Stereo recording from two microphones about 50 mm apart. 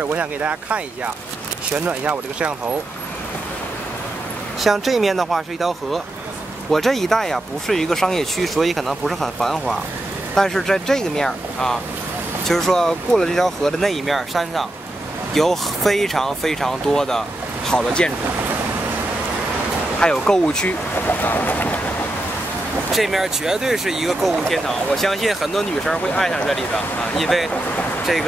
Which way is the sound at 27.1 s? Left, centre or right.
Centre.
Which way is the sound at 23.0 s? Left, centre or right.
Centre.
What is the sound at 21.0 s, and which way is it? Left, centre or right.
Speech, left.